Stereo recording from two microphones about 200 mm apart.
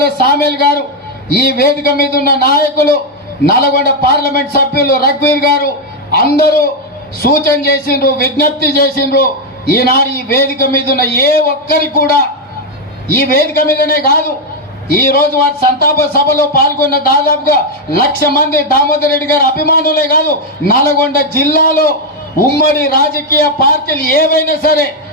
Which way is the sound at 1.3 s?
50° left (ahead or behind).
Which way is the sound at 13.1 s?
45° left (ahead or behind).